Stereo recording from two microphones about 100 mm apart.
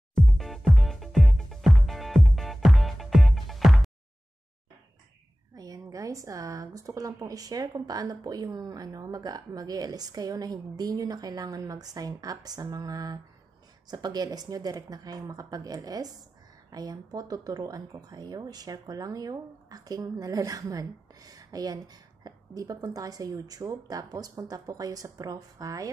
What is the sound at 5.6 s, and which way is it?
A woman's voice, 35° right (ahead or behind).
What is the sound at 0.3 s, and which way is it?
Music, centre (ahead or behind).